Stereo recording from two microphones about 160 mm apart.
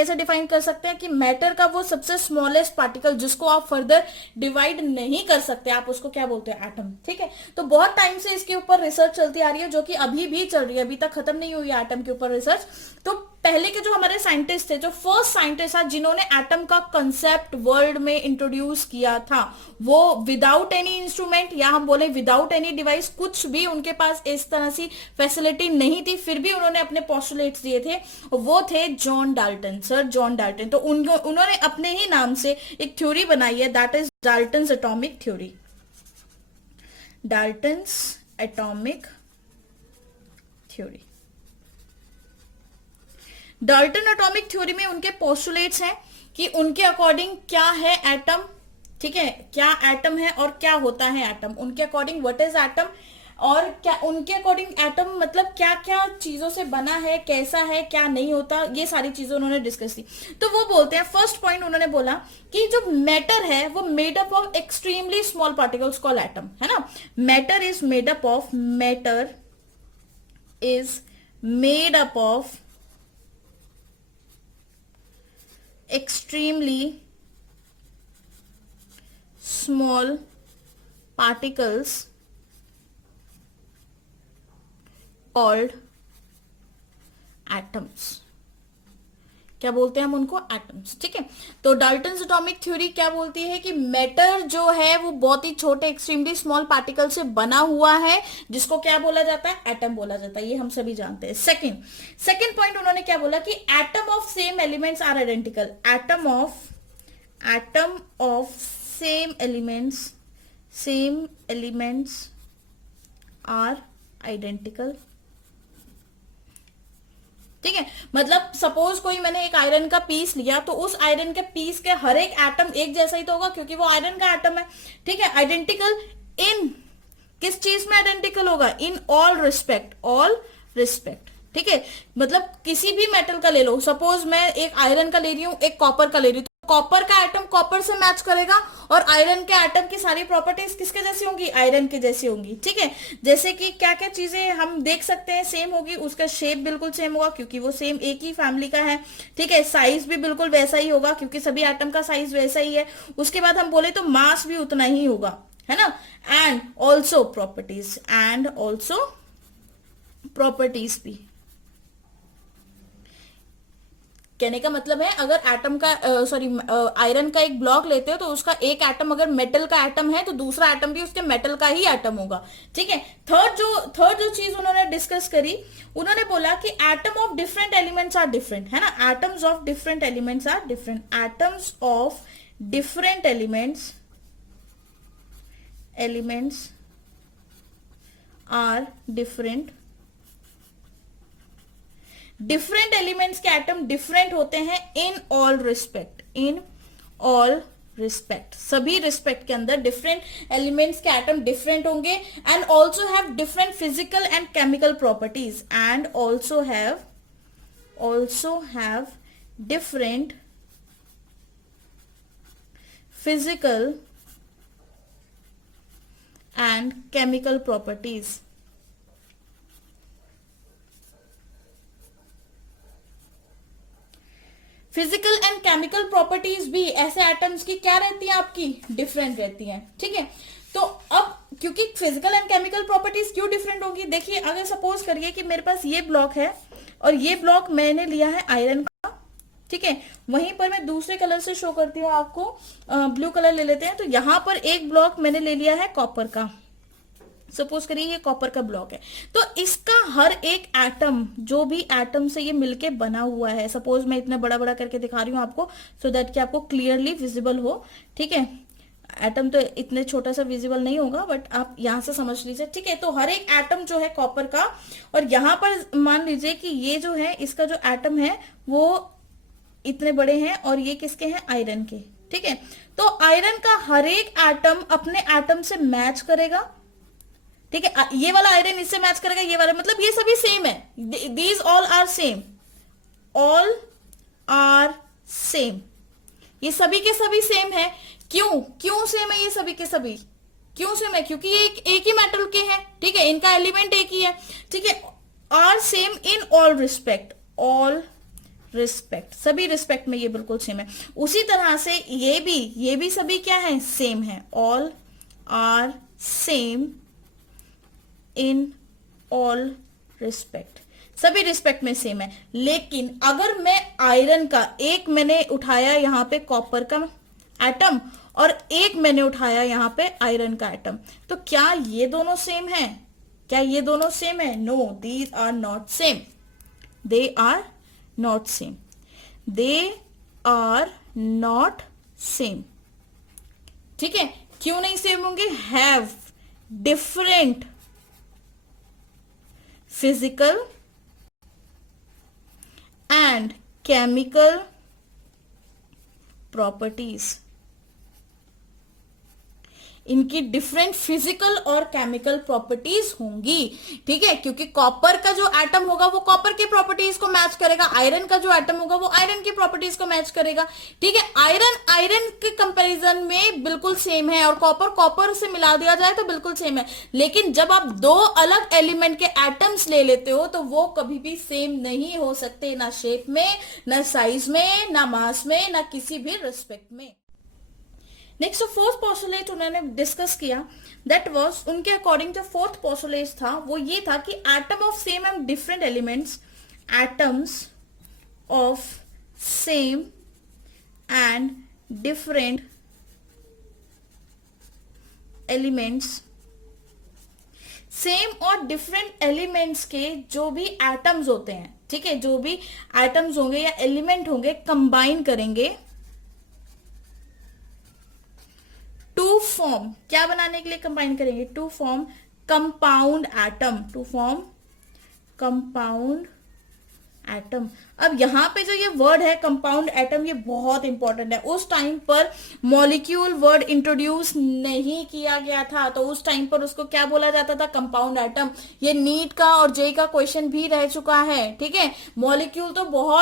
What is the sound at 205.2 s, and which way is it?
A woman's voice, 50° left (ahead or behind).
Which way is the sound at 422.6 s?
60° left (ahead or behind).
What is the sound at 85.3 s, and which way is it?
Speech, 45° left (ahead or behind).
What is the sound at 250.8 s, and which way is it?
A woman's voice, 40° left (ahead or behind).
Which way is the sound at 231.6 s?
30° left (ahead or behind).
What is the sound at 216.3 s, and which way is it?
A woman's voice, 45° left (ahead or behind).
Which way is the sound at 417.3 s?
50° left (ahead or behind).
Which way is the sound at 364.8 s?
30° left (ahead or behind).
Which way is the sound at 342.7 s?
40° left (ahead or behind).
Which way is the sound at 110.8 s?
50° left (ahead or behind).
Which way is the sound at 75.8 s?
50° left (ahead or behind).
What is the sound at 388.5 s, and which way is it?
A woman's voice, 60° left (ahead or behind).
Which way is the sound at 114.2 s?
50° left (ahead or behind).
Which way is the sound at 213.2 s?
50° left (ahead or behind).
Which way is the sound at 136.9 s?
35° left (ahead or behind).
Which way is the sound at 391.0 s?
55° left (ahead or behind).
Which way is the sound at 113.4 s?
55° left (ahead or behind).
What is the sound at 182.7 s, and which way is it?
A woman's voice, 50° left (ahead or behind).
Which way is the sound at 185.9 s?
50° left (ahead or behind).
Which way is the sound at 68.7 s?
50° left (ahead or behind).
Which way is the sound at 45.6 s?
50° left (ahead or behind).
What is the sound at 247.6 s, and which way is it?
A woman's voice, 50° left (ahead or behind).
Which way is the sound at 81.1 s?
45° left (ahead or behind).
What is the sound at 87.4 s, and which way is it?
A woman's voice, 45° left (ahead or behind).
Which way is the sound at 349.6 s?
40° left (ahead or behind).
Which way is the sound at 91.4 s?
35° left (ahead or behind).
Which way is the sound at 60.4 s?
55° left (ahead or behind).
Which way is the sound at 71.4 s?
50° left (ahead or behind).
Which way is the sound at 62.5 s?
40° left (ahead or behind).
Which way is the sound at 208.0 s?
55° left (ahead or behind).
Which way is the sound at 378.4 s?
50° left (ahead or behind).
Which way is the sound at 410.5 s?
55° left (ahead or behind).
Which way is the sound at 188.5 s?
50° left (ahead or behind).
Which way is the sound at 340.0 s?
40° left (ahead or behind).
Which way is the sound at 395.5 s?
55° left (ahead or behind).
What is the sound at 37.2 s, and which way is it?
A woman's voice, 55° left (ahead or behind).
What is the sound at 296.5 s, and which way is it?
A woman's voice, 50° left (ahead or behind).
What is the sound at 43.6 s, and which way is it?
A woman's voice, 55° left (ahead or behind).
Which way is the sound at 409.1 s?
50° left (ahead or behind).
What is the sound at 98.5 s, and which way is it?
A woman's voice, 40° left (ahead or behind).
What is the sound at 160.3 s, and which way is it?
A woman's voice, 45° left (ahead or behind).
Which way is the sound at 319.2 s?
40° left (ahead or behind).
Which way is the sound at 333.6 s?
35° left (ahead or behind).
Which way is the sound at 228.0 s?
30° left (ahead or behind).